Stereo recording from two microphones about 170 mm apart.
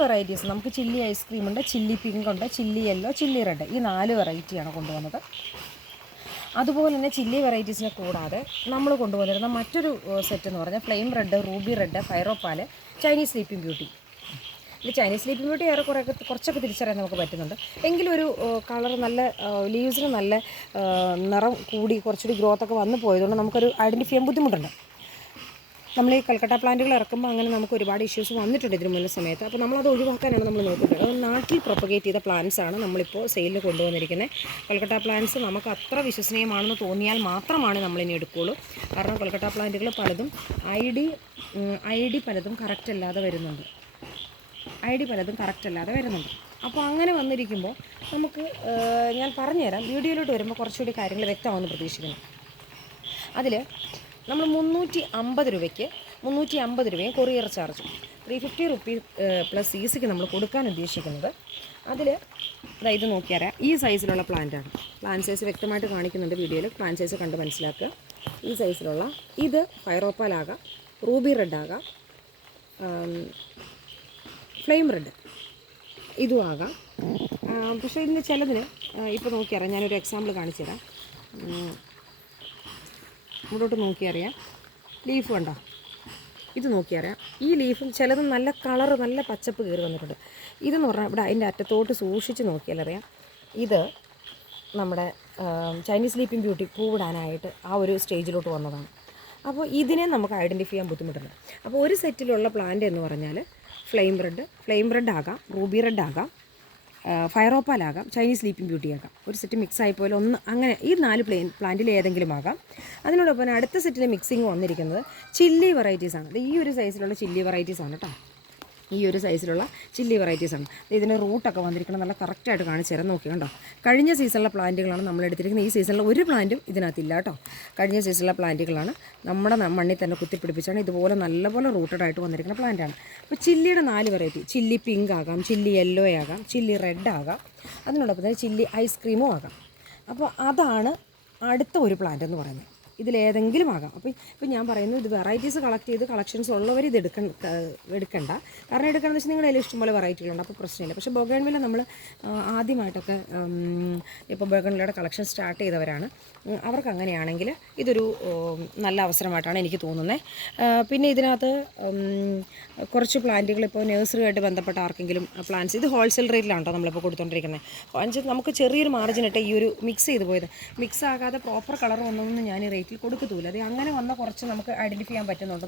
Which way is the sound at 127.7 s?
70° left (ahead or behind).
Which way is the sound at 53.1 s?
55° left (ahead or behind).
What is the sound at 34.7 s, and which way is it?
Speech, 50° left (ahead or behind).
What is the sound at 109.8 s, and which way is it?
Speech, 75° left (ahead or behind).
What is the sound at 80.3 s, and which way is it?
Speech, 55° left (ahead or behind).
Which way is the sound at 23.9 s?
40° left (ahead or behind).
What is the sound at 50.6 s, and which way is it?
Speech, 75° left (ahead or behind).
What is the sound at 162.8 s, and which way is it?
Speech, 80° left.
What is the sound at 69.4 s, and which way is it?
Speech, 30° left (ahead or behind).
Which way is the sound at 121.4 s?
65° left (ahead or behind).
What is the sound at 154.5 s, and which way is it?
Speech, 85° left.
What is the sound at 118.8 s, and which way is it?
Speech, 90° left.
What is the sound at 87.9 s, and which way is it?
Speech, 70° left (ahead or behind).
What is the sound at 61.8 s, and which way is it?
Speech, 55° left (ahead or behind).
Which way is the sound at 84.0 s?
60° left (ahead or behind).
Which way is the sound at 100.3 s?
50° left (ahead or behind).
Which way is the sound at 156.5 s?
65° left (ahead or behind).